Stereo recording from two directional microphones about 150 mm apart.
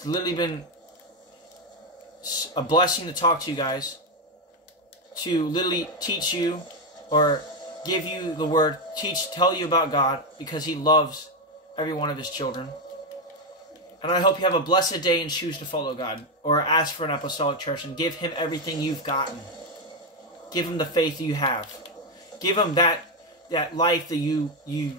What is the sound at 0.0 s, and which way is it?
Speech, 25° left (ahead or behind).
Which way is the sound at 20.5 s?
25° left (ahead or behind).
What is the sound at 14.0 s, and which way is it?
A man's voice, 30° left (ahead or behind).